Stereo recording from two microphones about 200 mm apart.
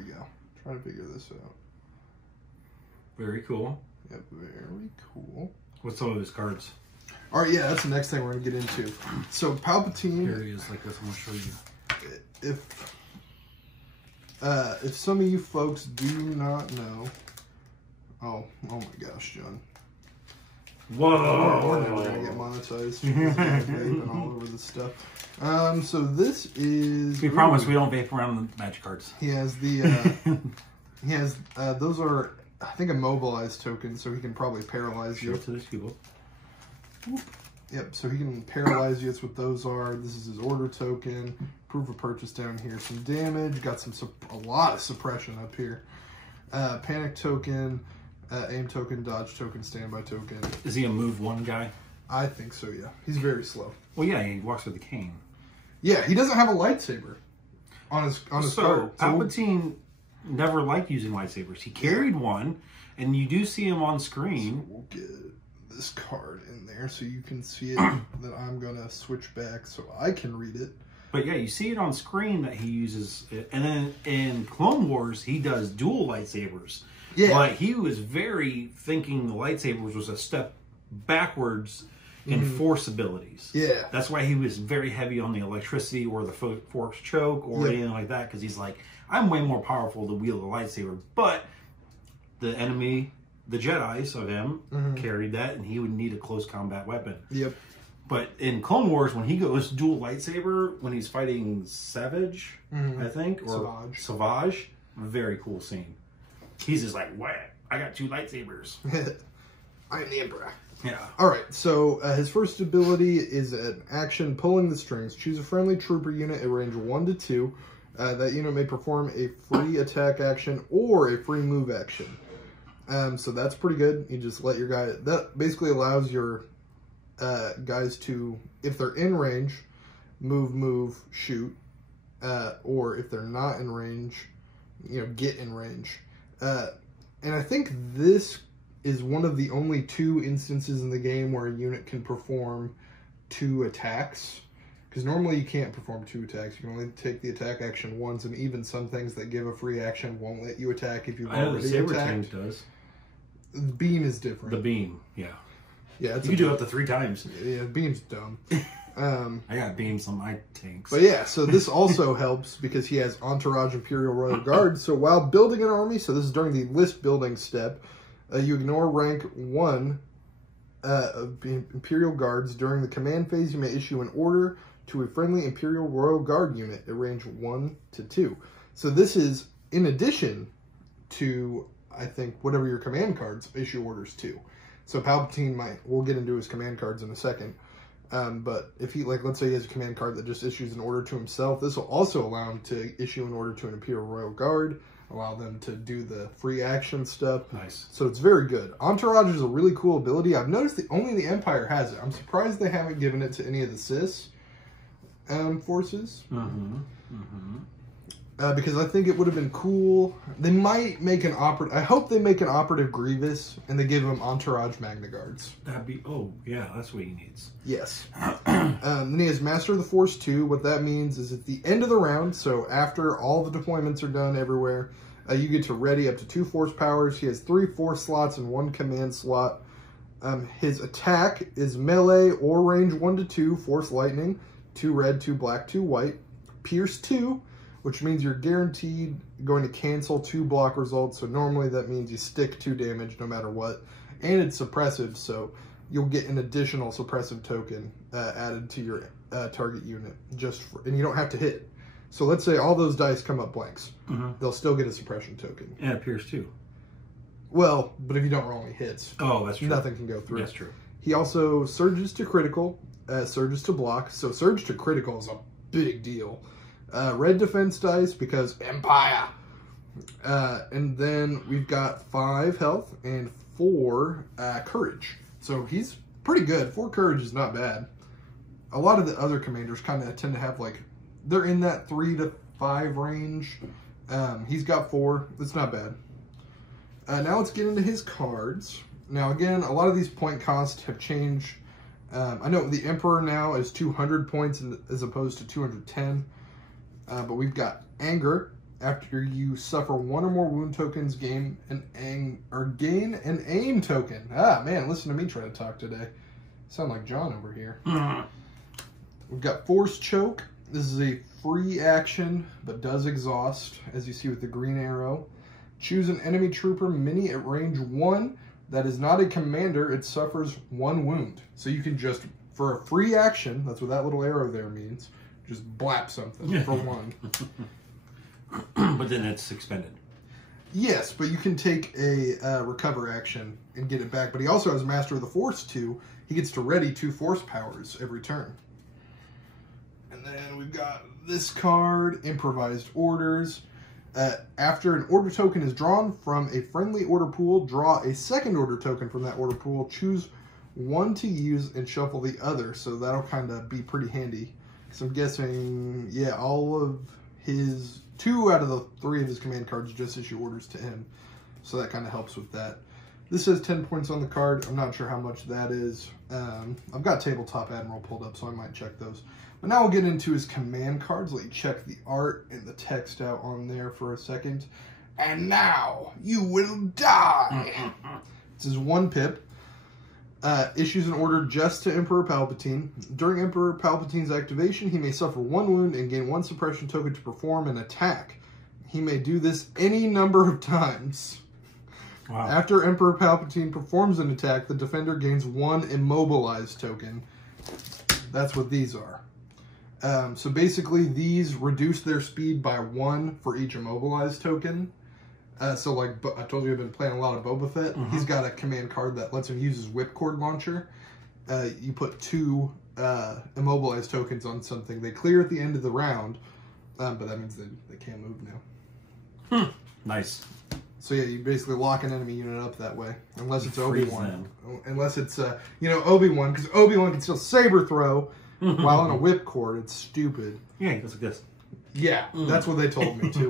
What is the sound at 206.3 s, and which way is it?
Speech, 10° right (ahead or behind).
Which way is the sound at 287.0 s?
15° left (ahead or behind).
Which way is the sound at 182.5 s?
15° left (ahead or behind).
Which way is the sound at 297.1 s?
15° left (ahead or behind).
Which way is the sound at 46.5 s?
15° left (ahead or behind).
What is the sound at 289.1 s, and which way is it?
Speech, 15° left (ahead or behind).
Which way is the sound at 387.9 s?
15° left (ahead or behind).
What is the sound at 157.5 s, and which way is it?
Speech, 15° left (ahead or behind).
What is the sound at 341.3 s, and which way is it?
Speech, 25° left (ahead or behind).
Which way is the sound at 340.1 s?
20° left (ahead or behind).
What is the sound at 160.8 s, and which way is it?
Speech, 15° left (ahead or behind).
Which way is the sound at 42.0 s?
25° left (ahead or behind).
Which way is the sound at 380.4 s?
15° left (ahead or behind).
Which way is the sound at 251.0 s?
15° left (ahead or behind).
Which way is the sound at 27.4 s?
5° right (ahead or behind).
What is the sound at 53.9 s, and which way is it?
Speech, 5° right (ahead or behind).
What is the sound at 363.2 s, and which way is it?
Speech, 15° left (ahead or behind).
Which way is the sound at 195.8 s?
10° left (ahead or behind).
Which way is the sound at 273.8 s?
15° left (ahead or behind).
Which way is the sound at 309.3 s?
15° left (ahead or behind).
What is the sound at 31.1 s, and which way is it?
Speech, 15° left (ahead or behind).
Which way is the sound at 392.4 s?
15° left (ahead or behind).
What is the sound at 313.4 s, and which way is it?
Speech, 20° left (ahead or behind).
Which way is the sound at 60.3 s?
5° right (ahead or behind).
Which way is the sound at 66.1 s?
20° left (ahead or behind).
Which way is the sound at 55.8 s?
15° left (ahead or behind).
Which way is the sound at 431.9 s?
15° left (ahead or behind).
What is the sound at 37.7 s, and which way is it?
Speech, 15° left (ahead or behind).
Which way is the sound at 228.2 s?
15° left (ahead or behind).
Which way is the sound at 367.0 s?
15° left (ahead or behind).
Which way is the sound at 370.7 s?
20° left (ahead or behind).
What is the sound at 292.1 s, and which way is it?
Speech, 15° left (ahead or behind).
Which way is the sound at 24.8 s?
20° left (ahead or behind).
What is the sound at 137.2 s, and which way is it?
Speech, 15° left (ahead or behind).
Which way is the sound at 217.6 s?
15° left (ahead or behind).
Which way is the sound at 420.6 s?
15° left (ahead or behind).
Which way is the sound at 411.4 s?
15° left (ahead or behind).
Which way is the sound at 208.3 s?
15° left (ahead or behind).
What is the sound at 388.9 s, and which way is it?
Speech, 15° left (ahead or behind).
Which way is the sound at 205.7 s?
15° left (ahead or behind).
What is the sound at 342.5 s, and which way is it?
Speech, 25° left (ahead or behind).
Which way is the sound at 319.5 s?
20° left (ahead or behind).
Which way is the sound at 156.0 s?
15° left (ahead or behind).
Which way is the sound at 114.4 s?
15° left (ahead or behind).